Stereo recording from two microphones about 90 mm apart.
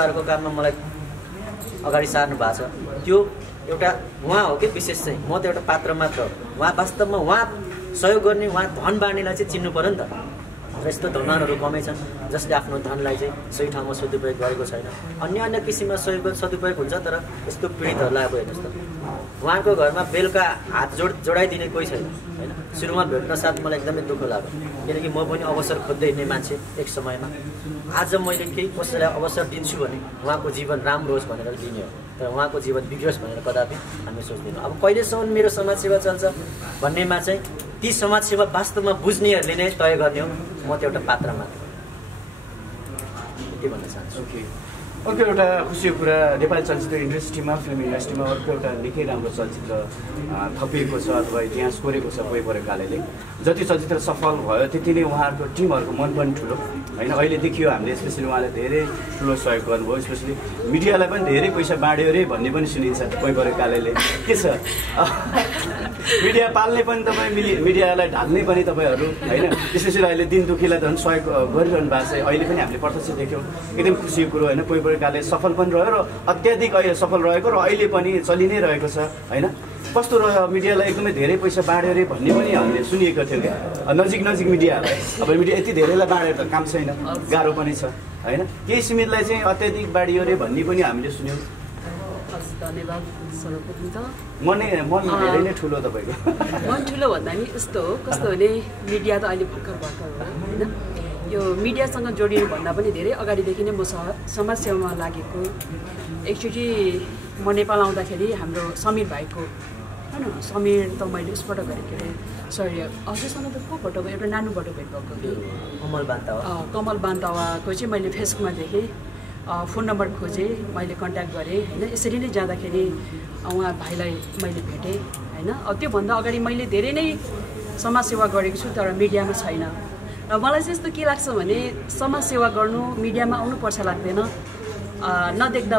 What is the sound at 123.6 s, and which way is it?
A woman's voice, 5° right (ahead or behind).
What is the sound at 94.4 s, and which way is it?
Speech, 35° right (ahead or behind).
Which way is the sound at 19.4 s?
20° left (ahead or behind).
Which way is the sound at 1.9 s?
25° left (ahead or behind).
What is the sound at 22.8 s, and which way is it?
Speech, 20° left (ahead or behind).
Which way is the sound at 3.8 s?
20° left (ahead or behind).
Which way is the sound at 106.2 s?
10° right (ahead or behind).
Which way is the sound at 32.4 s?
20° left (ahead or behind).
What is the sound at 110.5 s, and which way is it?
A woman's voice, 10° right (ahead or behind).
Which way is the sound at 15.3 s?
20° left (ahead or behind).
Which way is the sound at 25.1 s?
20° left (ahead or behind).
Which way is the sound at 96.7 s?
5° right (ahead or behind).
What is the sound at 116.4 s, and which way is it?
Speech, 5° right (ahead or behind).